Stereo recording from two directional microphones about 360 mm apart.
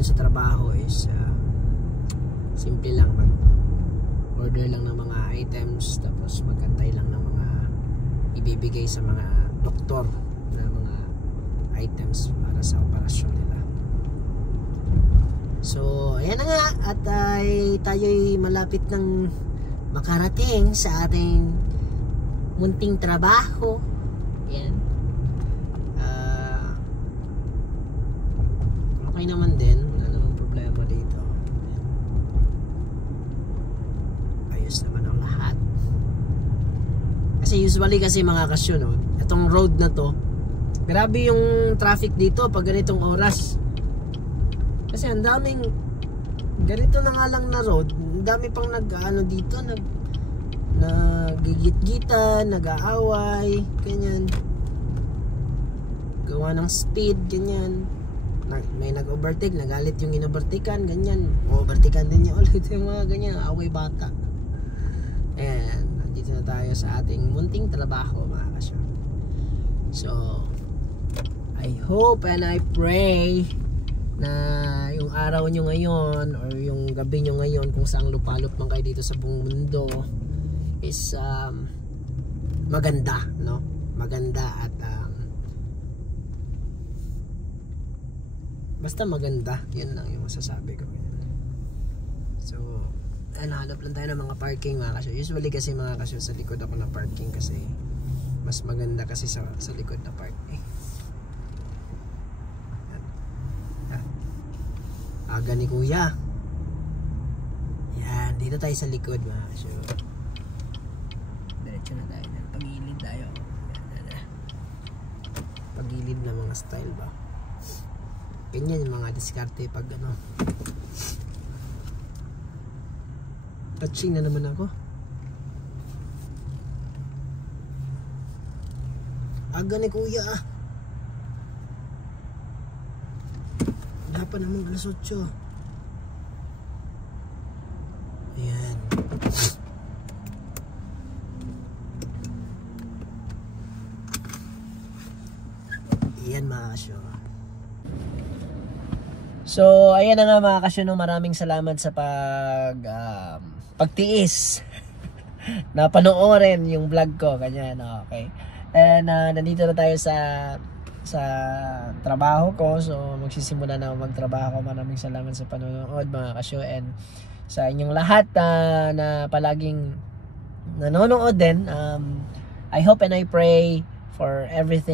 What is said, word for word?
sa trabaho is uh, simple lang, mag order lang ng mga items, tapos magantay lang ng mga ibibigay sa mga doktor na mga items para sa operasyon nila. So ayan na nga, at ay tayo'y malapit ng makarating sa ating munting trabaho. Ayan. Uh, okay naman din, wala namang problema dito. Ayos naman ang lahat. Kasi usually kasi mga kasyo, no, itong road na to, grabe yung traffic dito pag ganitong oras. Kasi ang daming ganito na nga lang na road, ang dami pang nag ano dito, nag nagigit-gitan, nag-aaway, ganyan. Gawa ng speed, ganyan. May nag-overtake, nagalit yung in-overtakean, ganyan. Overtakean din niya ulit yung mga ganyan, away bata. And nandito na tayo sa ating munting trabaho, mga kasya. So I hope and I pray na yung araw nyo ngayon or yung gabi nyo ngayon, kung saan lupalop man kayo dito sa buong mundo, is um, maganda, no? Maganda at um, basta maganda, yun lang yung masasabi ko. So ano, hanap lang tayo ng mga parking, mga kasyo. Usually kasi mga kasyo, sa likod ako na parking kasi mas maganda kasi sa, sa likod na parking. Aga ni kuya. Yan, dito tayo sa likod, mga kasyo. Diretso na tayo. Pagilid tayo. Yan, pagilid na mga style ba. Ganyan yung mga diskarte pag ano. Touching na naman ako. Aga ni kuya ah. Pa naman alas otso. Ayan. Ayan mga kasyo. So ayan na nga mga kasyo, no, maraming salamat sa pag um, pagtiis na panoorin yung vlog ko, ganyan, okay. And uh, nandito na tayo sa sa trabaho ko, so magsisimula na ako magtrabaho. Maraming salamat sa panonood, mga kasyo, and sa inyong lahat uh, na palaging nanonood din. um, I hope and I pray for everything.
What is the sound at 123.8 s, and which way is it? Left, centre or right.
Speech, centre.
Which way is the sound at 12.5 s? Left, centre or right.
Centre.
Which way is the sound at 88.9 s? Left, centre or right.
Centre.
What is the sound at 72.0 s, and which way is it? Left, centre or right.
Speech, centre.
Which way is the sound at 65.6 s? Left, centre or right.
Centre.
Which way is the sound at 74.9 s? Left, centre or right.
Centre.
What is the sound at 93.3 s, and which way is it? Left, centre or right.
Speech, centre.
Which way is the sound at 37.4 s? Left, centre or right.
Centre.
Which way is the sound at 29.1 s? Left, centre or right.
Centre.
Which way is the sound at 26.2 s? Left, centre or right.
Centre.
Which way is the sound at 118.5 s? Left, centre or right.
Centre.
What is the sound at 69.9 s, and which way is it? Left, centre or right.
Speech, centre.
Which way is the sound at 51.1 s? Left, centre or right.
Centre.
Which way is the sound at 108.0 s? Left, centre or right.
Centre.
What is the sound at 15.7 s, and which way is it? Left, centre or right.
Speech, centre.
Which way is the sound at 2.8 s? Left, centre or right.
Centre.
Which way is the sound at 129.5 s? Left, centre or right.
Centre.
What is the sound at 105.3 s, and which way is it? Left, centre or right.
Speech, centre.